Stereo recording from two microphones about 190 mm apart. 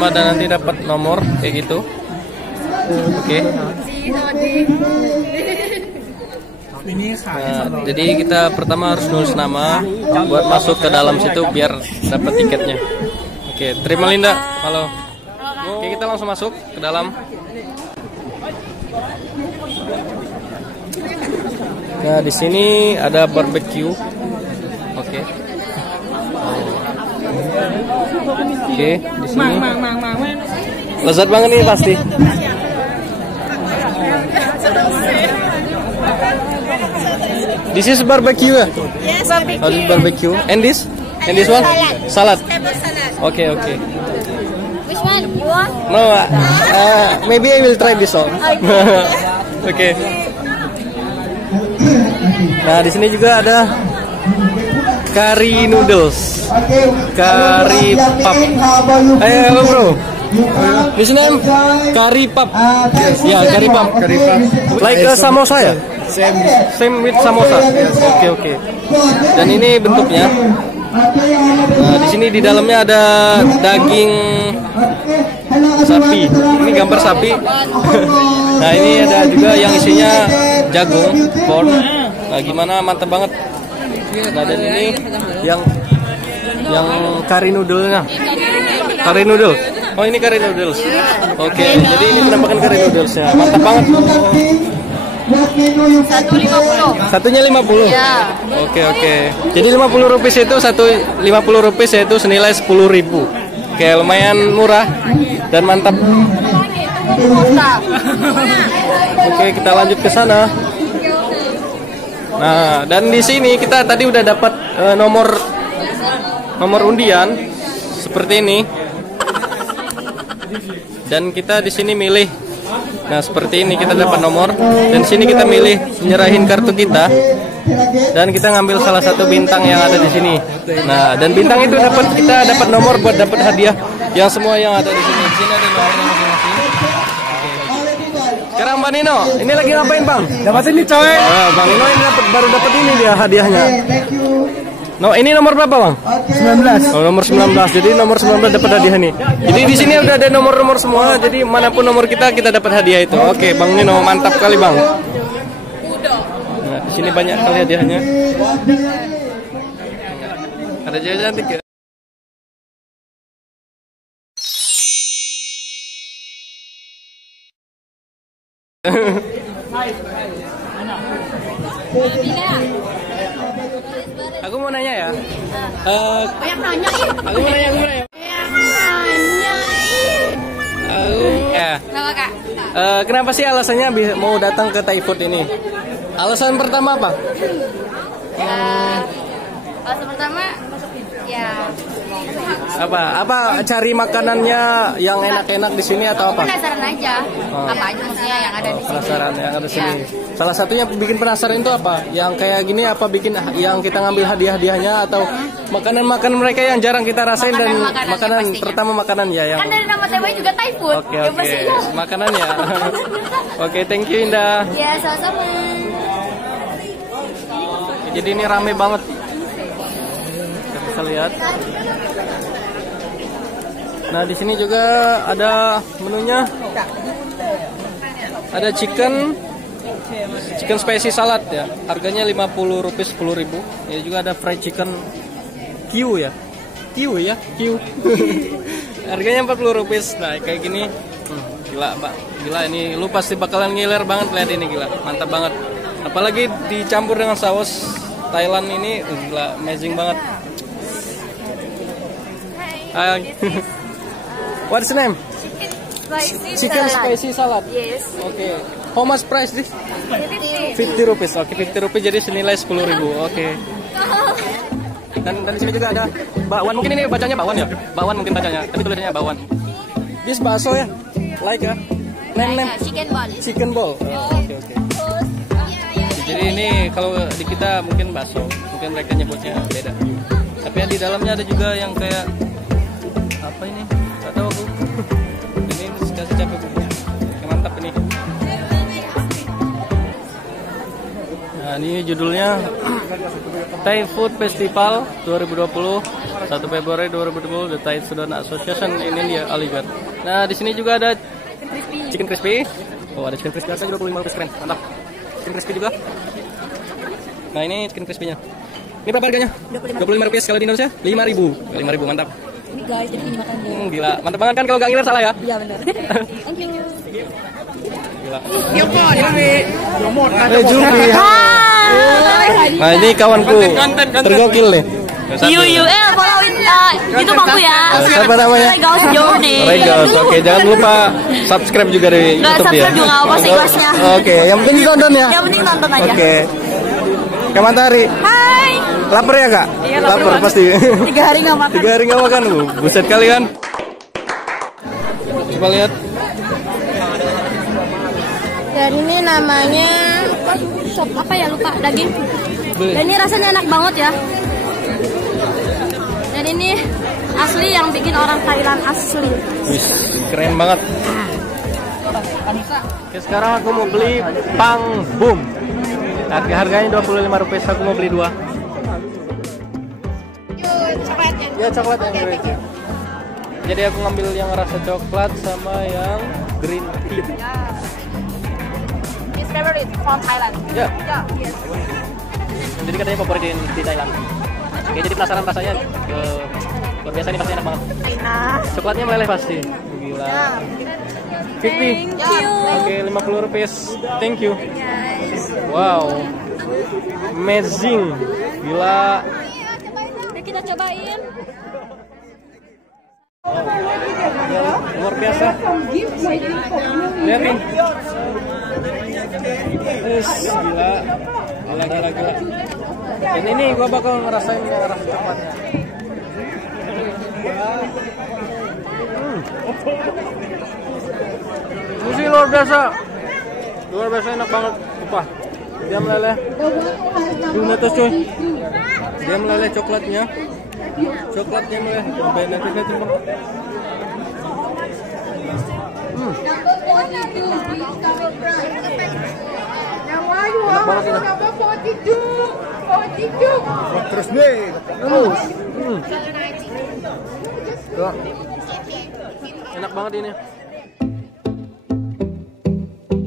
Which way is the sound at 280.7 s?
Centre (ahead or behind).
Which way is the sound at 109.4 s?
10° left (ahead or behind).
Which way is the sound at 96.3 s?
5° left (ahead or behind).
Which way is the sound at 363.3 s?
5° right (ahead or behind).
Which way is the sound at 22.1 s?
15° left (ahead or behind).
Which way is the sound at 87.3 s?
15° left (ahead or behind).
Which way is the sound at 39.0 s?
35° left (ahead or behind).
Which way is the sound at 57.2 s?
10° left (ahead or behind).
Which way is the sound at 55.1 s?
10° left (ahead or behind).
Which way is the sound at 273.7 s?
15° left (ahead or behind).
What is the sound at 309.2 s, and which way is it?
A man's voice, 50° left (ahead or behind).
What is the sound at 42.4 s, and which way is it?
Music, 65° left (ahead or behind).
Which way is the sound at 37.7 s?
5° left (ahead or behind).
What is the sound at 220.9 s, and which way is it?
A man's voice, 10° left (ahead or behind).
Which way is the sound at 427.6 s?
30° left (ahead or behind).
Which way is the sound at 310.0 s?
60° left (ahead or behind).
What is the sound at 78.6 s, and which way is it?
Speech, 5° left (ahead or behind).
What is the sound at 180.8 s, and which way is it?
Music, 40° left (ahead or behind).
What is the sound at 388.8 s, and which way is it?
Speech, centre (ahead or behind).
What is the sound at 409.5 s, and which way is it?
Speech, 45° left (ahead or behind).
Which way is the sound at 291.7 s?
5° left (ahead or behind).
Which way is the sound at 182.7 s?
5° left (ahead or behind).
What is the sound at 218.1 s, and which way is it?
Speech, centre (ahead or behind).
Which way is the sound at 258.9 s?
20° left (ahead or behind).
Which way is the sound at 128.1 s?
10° left (ahead or behind).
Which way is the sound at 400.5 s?
30° right (ahead or behind).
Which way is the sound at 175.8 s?
30° left (ahead or behind).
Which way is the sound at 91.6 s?
35° left (ahead or behind).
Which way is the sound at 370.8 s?
40° right (ahead or behind).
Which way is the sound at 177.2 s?
40° left (ahead or behind).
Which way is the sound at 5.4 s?
65° right (ahead or behind).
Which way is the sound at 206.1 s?
10° left (ahead or behind).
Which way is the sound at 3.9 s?
65° right (ahead or behind).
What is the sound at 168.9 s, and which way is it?
A man's voice, 10° left (ahead or behind).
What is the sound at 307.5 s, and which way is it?
Speech, centre (ahead or behind).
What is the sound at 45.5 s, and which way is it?
Speech, 5° left (ahead or behind).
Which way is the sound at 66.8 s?
5° right (ahead or behind).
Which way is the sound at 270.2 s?
20° left (ahead or behind).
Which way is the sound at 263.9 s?
60° left (ahead or behind).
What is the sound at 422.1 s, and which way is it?
A man's voice, centre (ahead or behind).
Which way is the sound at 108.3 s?
65° right (ahead or behind).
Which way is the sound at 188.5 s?
5° left (ahead or behind).